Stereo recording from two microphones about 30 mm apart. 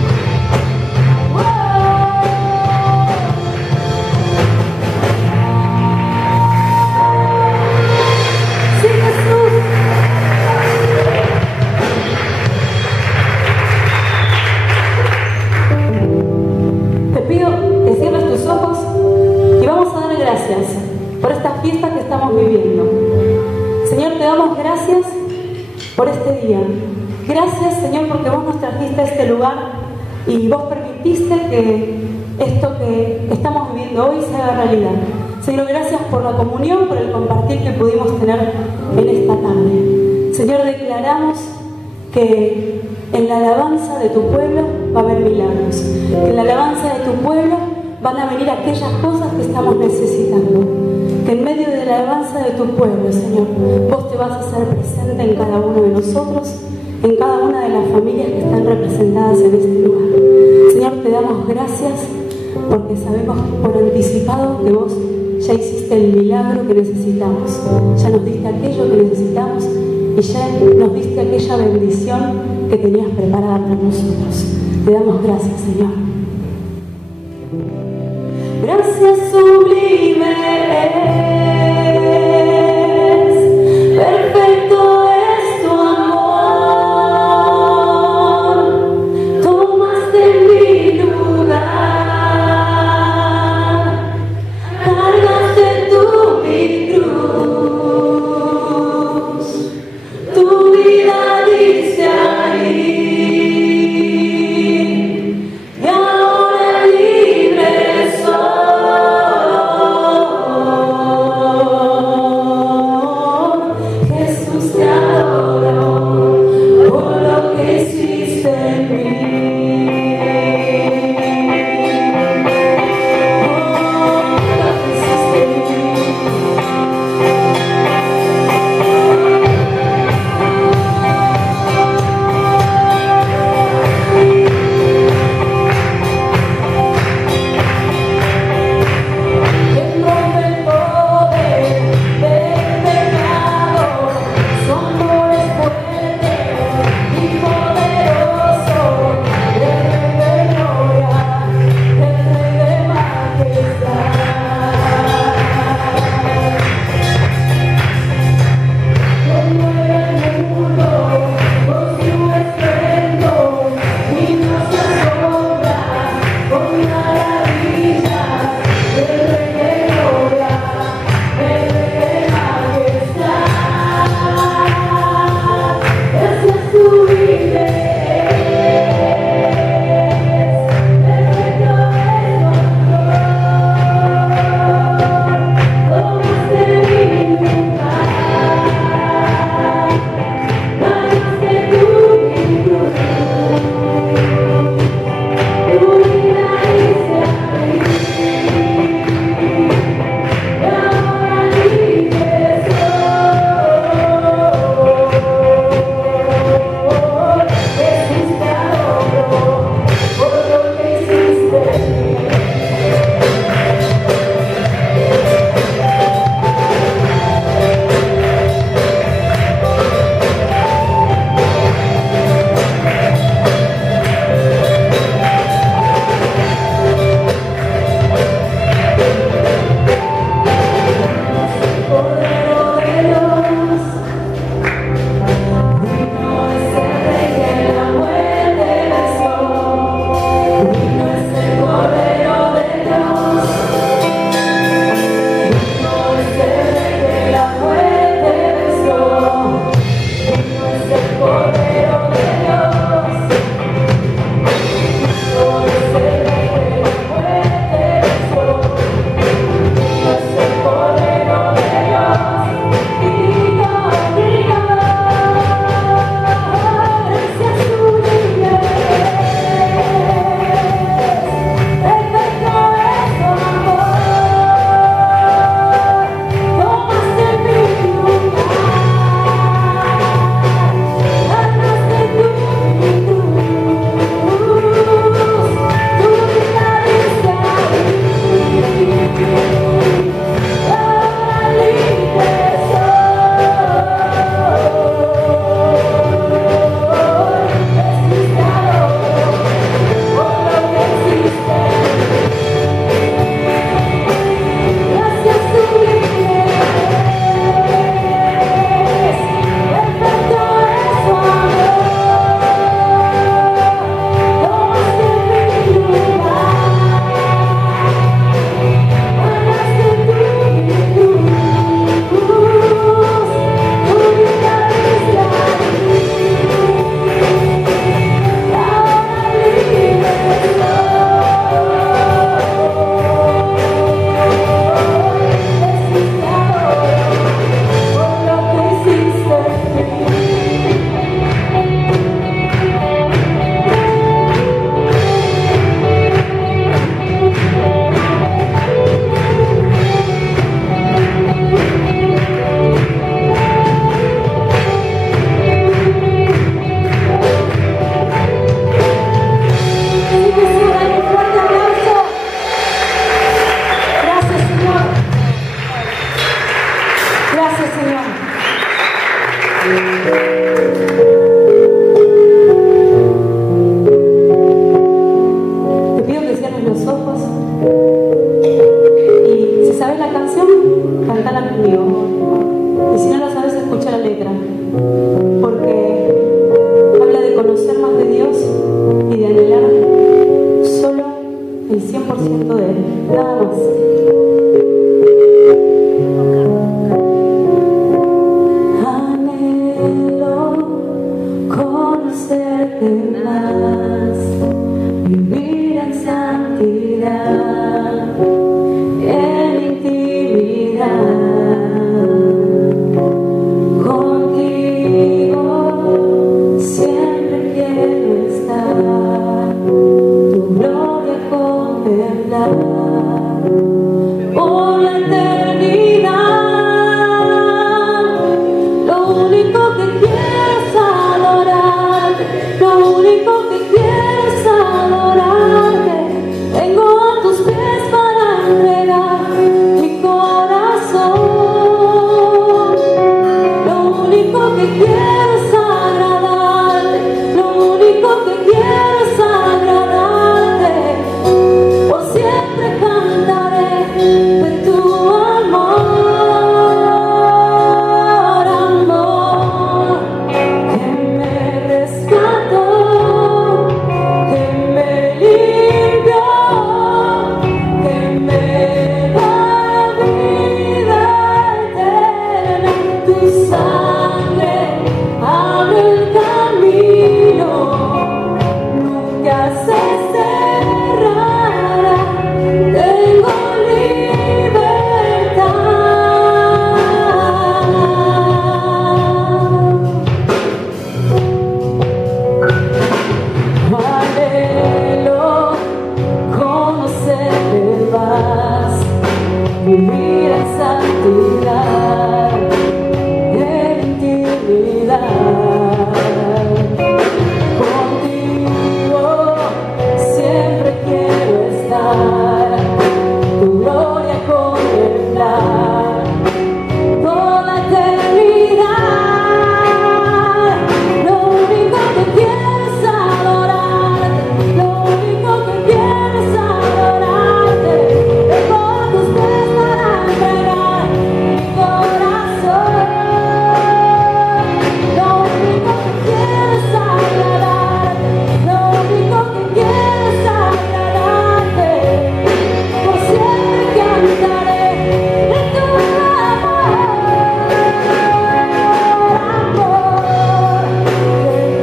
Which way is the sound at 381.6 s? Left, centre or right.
Centre.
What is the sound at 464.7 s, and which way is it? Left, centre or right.
Music, centre.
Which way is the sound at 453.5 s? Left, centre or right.
Centre.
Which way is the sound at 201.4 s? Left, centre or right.
Centre.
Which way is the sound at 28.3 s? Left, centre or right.
Centre.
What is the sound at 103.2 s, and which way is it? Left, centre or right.
Music, centre.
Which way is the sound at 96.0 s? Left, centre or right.
Centre.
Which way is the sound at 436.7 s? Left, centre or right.
Centre.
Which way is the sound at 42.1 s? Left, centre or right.
Centre.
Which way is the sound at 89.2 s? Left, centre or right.
Centre.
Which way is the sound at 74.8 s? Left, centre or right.
Centre.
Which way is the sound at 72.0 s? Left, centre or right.
Centre.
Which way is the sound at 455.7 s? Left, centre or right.
Centre.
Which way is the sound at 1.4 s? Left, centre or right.
Centre.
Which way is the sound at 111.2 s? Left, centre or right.
Centre.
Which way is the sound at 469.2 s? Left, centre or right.
Centre.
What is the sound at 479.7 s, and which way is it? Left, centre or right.
Music, centre.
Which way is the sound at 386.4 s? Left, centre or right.
Left.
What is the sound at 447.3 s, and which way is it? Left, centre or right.
Music, centre.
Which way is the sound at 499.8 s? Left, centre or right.
Centre.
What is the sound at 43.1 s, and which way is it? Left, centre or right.
A woman's voice, centre.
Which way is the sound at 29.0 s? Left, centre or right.
Centre.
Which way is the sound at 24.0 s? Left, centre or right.
Centre.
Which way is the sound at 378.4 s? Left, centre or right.
Centre.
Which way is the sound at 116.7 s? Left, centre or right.
Centre.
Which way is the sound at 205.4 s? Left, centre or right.
Centre.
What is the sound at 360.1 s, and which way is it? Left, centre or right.
Music, centre.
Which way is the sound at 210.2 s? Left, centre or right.
Centre.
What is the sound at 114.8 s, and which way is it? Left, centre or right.
Music, centre.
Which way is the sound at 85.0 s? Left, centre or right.
Centre.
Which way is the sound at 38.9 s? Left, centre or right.
Centre.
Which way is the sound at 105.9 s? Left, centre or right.
Centre.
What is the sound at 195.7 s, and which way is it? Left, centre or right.
Music, centre.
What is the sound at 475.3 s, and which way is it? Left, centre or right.
Music, centre.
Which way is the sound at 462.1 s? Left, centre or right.
Centre.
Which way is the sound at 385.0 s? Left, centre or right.
Centre.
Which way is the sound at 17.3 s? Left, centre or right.
Centre.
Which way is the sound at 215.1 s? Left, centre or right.
Centre.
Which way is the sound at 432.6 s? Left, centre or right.
Centre.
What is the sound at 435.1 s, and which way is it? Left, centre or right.
Music, centre.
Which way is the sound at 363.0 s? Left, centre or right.
Centre.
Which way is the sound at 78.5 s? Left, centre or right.
Centre.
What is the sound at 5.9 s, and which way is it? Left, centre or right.
Music, centre.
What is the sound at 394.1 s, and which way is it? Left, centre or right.
Music, centre.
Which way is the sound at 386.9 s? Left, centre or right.
Centre.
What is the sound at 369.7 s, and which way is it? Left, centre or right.
Music, centre.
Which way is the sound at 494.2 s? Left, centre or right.
Centre.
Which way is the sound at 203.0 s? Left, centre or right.
Centre.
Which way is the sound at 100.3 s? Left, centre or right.
Centre.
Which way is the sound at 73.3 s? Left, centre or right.
Centre.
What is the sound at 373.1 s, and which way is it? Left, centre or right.
Music, centre.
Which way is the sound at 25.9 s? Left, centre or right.
Centre.